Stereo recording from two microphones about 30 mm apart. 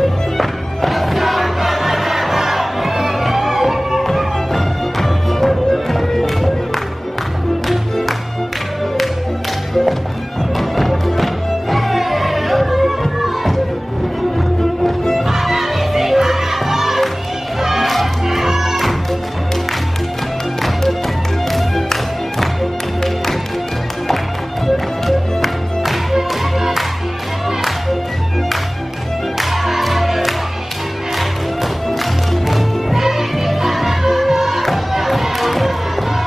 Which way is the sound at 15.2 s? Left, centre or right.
Centre.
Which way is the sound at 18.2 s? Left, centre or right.
Centre.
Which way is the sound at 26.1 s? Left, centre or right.
Centre.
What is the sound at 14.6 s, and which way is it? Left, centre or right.
Music, centre.